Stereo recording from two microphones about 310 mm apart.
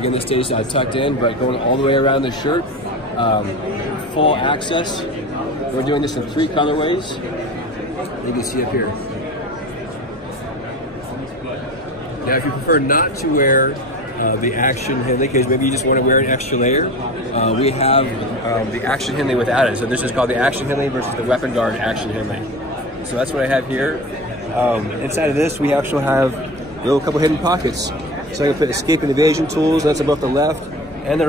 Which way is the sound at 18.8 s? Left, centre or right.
Centre.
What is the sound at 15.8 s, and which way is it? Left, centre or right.
A man's voice, left.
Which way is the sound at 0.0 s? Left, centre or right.
Centre.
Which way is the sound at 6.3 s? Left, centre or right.
Centre.